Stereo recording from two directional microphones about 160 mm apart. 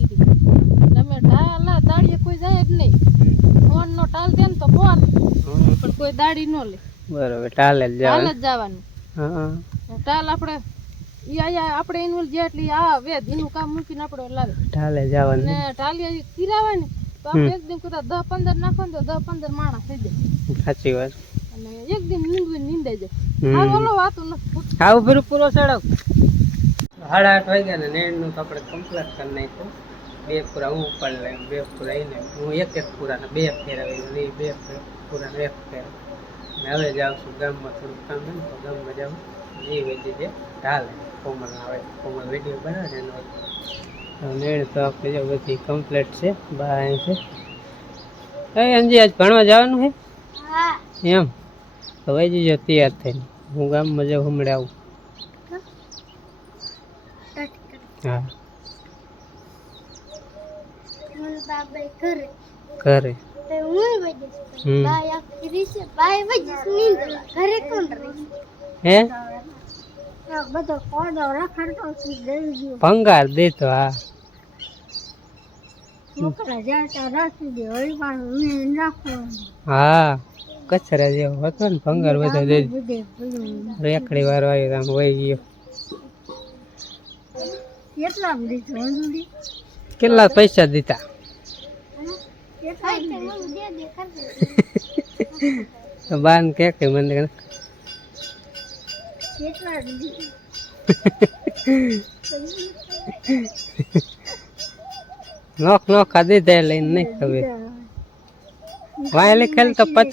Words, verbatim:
તમે ડાલા દાડીએ કોઈ જાય જ નહીં. ફોન નો ટાલ દે ને તો ફોન, પણ કોઈ દાડી નો લે. બરોબર, ટાલે જ જવાનું. ટાલે જ જવાનું. હા, ટાલ આપણે યા આપણે એનું જેટલી આ વેદ એનું કામ મૂકીને આપણે લાવે ટાલે જવાનું. ને ટાલી કિરાવે ને તો આપણે એક દિન કુતા દસ પંદર નાખો ને તો દસ પંદર માણસ થઈ જાય. સાચી વાત. અને એક દિન નીંદવું નીંદાઈ જાય. આ ઓલો વાતું નથી. હા, ઉપર પૂરો સડક સાડા આઠ વાગ્યા ને નેણ નું તો આપણે કમ્પ્લીટ કરી નાખ્યું. બે પૂરા હું ઉપાડી લઈ, બે પૂરા એને હું એક એક પૂરા ને બે ફેરવી, બે પૂરા ને એક ફેર. હવે જાઉં છું ગામમાં, થોડુંક કામ હોય ને તો ગામમાં જાઉં. એ વેચી દે ચાલે. કોમલ આવે, કોમલ વિડીયો બનાવે એનો. નેણ તો આપણે જો બધી કમ્પ્લીટ છે. બાય છે. એ અંજી આજ ભણવા જવાનું છે? હા. એમ તો વહી જજો તૈયાર થઈને. હું ગામમાં જાઉં, હમણાં આવું. હા, ઘરે ભંગાર દેતો. હા, હા, કચરા જેવો હતો ને ભંગાર બધો દે. રેકડી વાળો આવ્યો આમ વહી ગયો. કેટલા પૈસા દીધા? બાન કે કે મને નોખ નોખા દીધા લઈને નહીં ખબર. વાયલી ખેલ તો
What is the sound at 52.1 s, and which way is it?
Speech, 5° left (ahead or behind).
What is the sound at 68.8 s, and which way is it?
Speech, 10° left (ahead or behind).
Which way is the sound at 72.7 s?
10° left (ahead or behind).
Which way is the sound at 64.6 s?
5° left (ahead or behind).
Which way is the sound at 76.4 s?
55° right (ahead or behind).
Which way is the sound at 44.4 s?
10° left (ahead or behind).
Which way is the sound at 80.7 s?
15° left (ahead or behind).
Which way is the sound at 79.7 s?
Centre (ahead or behind).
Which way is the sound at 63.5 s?
10° right (ahead or behind).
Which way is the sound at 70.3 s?
10° right (ahead or behind).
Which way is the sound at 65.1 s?
10° right (ahead or behind).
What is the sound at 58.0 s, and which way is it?
Speech, 5° left (ahead or behind).